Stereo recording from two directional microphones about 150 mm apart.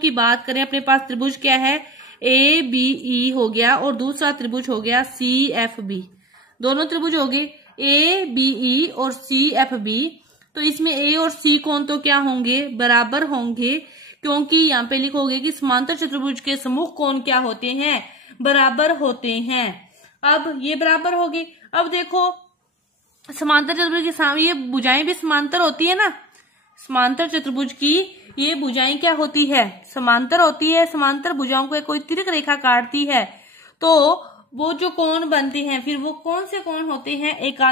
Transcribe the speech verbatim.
की बात करें, अपने पास त्रिभुज क्या है, ए बी ई हो गया और दूसरा त्रिभुज हो गया सी एफ बी। दोनों त्रिभुज हो गए ए बी ई और सी एफ बी। तो इसमें ए और सी कोण तो क्या होंगे, बराबर होंगे, क्योंकि यहाँ पे लिखोगे कि समांतर चतुर्भुज के सम्मुख कोण क्या होते हैं, बराबर होते हैं। अब ये बराबर हो गए। अब देखो समांतर चतुर्भुज के सामने ये भुजाएं भी समांतर होती है ना, समांतर चतुर्भुज की ये भुजाएं क्या होती है, समांतर होती है। समांतर भुजाओं को कोई तिर्यक रेखा काटती है तो वो जो कोण बनते हैं फिर वो कौन से कोण होते हैं, एकांतर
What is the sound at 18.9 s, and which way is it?
A woman's voice, 55° left (ahead or behind).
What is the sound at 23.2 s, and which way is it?
A woman's voice, 5° right (ahead or behind).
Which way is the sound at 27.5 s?
5° left (ahead or behind).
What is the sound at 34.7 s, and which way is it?
A woman's voice, 50° left (ahead or behind).